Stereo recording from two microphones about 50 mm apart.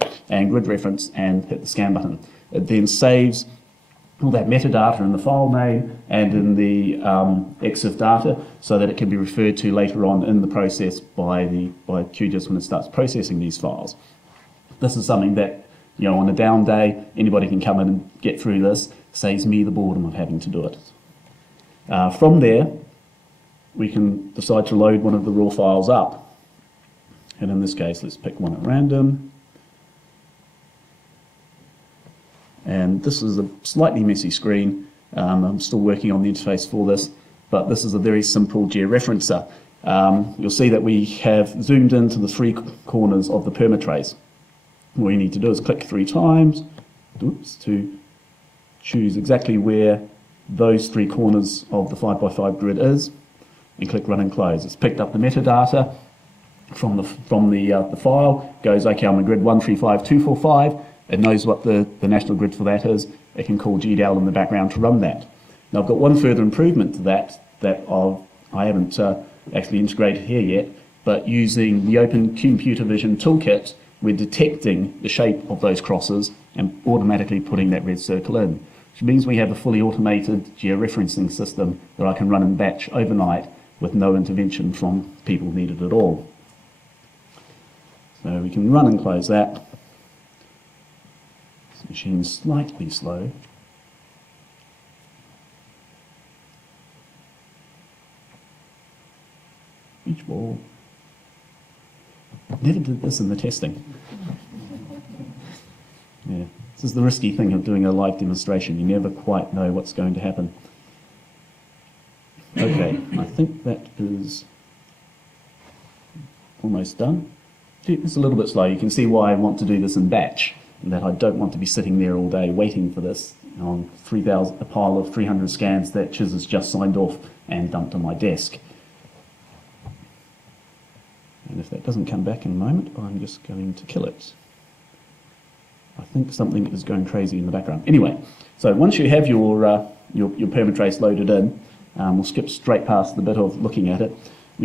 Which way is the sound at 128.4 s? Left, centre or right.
Left.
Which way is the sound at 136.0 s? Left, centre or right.
Left.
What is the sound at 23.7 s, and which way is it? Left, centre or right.
Speech, left.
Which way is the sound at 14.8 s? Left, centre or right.
Left.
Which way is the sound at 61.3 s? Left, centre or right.
Centre.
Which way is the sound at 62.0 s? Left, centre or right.
Centre.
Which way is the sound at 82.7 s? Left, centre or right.
Centre.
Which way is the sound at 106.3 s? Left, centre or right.
Left.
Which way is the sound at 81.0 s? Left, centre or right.
Left.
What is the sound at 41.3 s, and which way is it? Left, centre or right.
Speech, left.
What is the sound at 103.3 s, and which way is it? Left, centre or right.
Speech, left.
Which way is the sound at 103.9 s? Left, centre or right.
Centre.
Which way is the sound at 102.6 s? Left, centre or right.
Left.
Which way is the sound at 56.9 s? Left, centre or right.
Left.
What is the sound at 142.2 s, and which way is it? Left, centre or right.
Speech, left.